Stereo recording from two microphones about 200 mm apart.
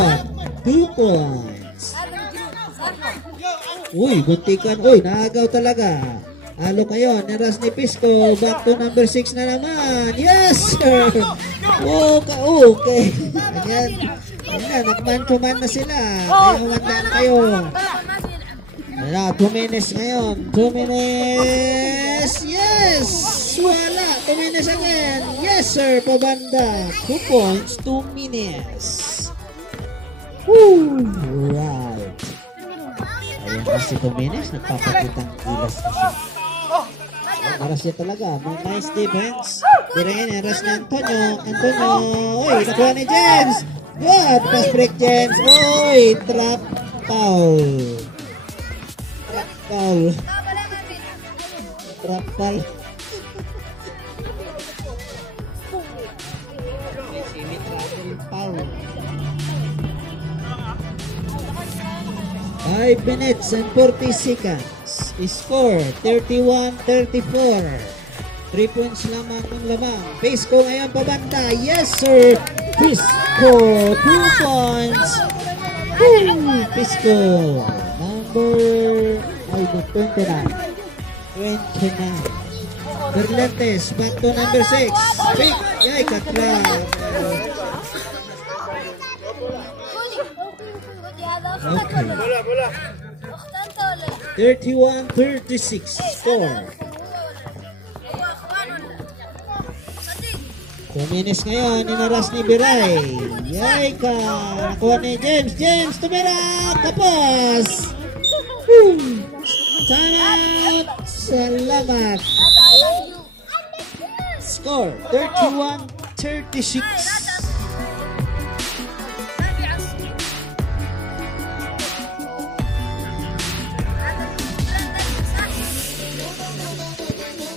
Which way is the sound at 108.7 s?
55° right (ahead or behind).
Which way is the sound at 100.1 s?
55° left (ahead or behind).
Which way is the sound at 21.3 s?
40° right (ahead or behind).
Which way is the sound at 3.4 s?
35° left (ahead or behind).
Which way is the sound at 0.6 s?
55° left (ahead or behind).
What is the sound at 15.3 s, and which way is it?
Speech, 50° left (ahead or behind).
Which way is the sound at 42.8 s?
40° left (ahead or behind).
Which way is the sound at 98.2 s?
65° left (ahead or behind).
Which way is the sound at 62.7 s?
55° right (ahead or behind).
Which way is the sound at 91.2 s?
25° left (ahead or behind).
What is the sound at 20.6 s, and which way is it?
Music, 30° right (ahead or behind).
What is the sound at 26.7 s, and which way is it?
Speech, 45° left (ahead or behind).